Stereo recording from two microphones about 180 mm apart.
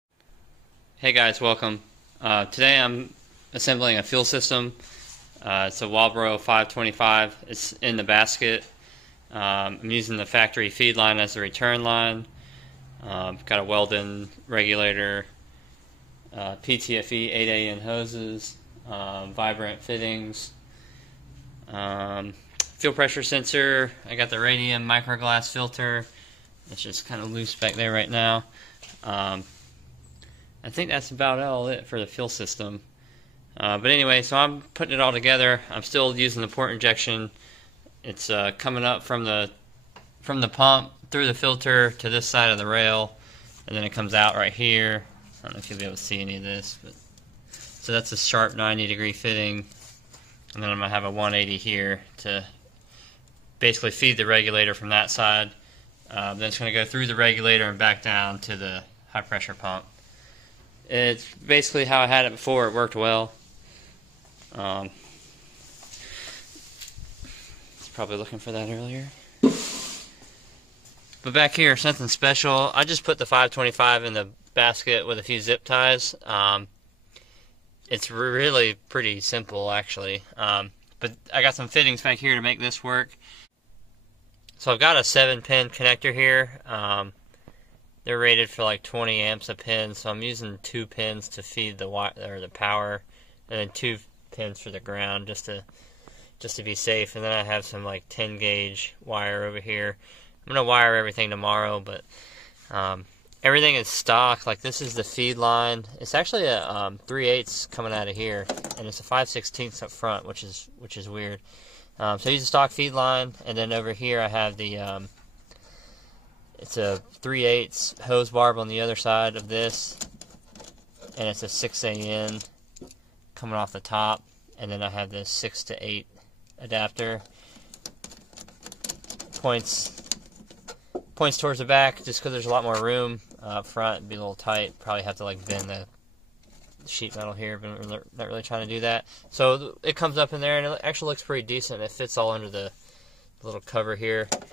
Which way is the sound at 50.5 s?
5° left (ahead or behind).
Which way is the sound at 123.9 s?
5° right (ahead or behind).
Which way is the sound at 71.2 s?
Centre (ahead or behind).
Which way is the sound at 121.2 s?
5° right (ahead or behind).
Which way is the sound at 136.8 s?
10° right (ahead or behind).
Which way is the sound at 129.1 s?
10° left (ahead or behind).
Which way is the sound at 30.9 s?
Centre (ahead or behind).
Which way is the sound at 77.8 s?
5° left (ahead or behind).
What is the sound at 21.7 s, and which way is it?
A man's voice, 5° right (ahead or behind).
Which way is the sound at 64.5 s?
Centre (ahead or behind).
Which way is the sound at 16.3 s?
20° left (ahead or behind).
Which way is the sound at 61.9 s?
5° left (ahead or behind).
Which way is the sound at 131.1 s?
5° right (ahead or behind).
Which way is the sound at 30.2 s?
15° left (ahead or behind).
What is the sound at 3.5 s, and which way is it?
Speech, 20° left (ahead or behind).